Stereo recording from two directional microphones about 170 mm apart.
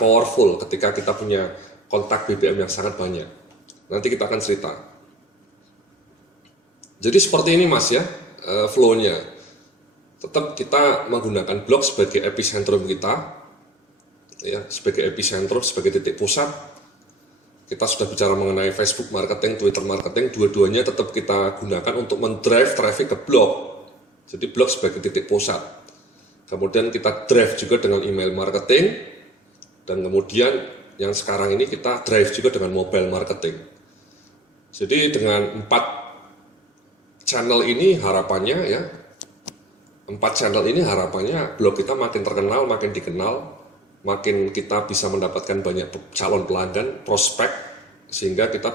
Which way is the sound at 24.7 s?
40° left (ahead or behind).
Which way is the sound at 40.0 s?
40° left (ahead or behind).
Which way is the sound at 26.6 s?
40° left (ahead or behind).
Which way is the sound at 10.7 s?
40° left (ahead or behind).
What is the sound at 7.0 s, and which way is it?
Speech, 40° left (ahead or behind).